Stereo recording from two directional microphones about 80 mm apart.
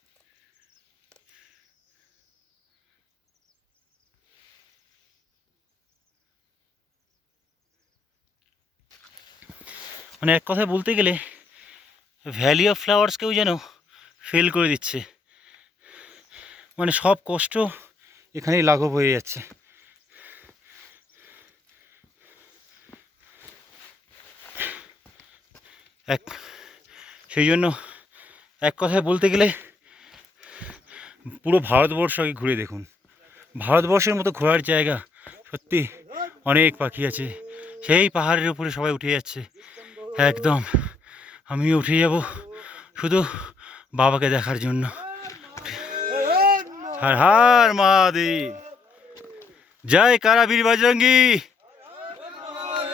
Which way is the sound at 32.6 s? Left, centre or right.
Right.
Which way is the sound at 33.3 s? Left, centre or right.
Right.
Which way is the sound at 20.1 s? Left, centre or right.
Right.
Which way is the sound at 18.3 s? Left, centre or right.
Right.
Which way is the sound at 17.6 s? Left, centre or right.
Right.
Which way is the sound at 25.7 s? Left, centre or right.
Centre.